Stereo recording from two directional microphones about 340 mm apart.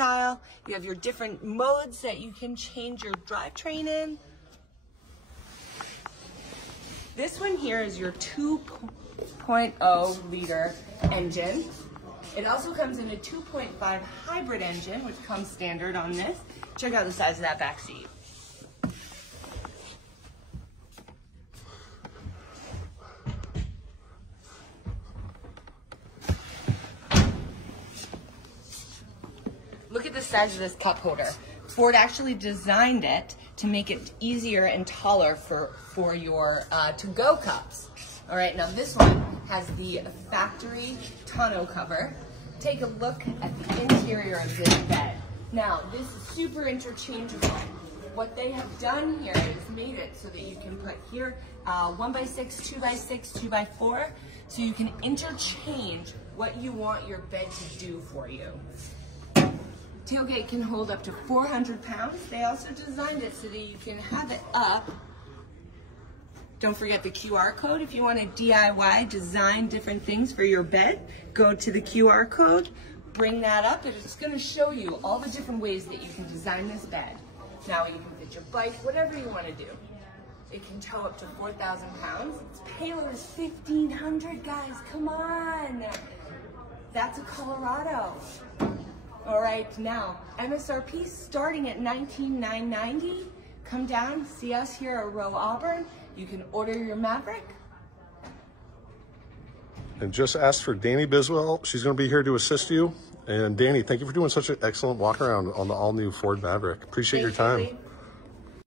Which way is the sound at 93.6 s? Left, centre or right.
Centre.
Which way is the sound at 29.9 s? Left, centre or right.
Centre.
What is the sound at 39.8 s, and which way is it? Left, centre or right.
A woman's voice, centre.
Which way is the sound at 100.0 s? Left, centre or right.
Centre.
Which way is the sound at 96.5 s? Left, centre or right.
Centre.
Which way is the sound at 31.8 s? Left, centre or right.
Left.